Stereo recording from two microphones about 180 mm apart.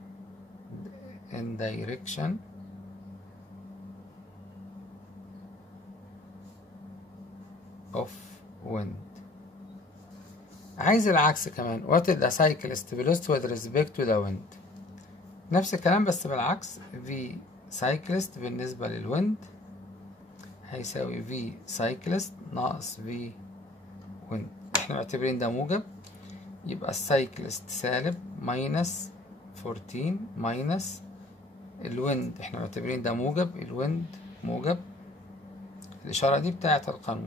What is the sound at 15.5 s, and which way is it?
Speech, 40° left (ahead or behind).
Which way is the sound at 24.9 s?
40° left (ahead or behind).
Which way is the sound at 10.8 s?
45° left (ahead or behind).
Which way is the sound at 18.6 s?
40° left (ahead or behind).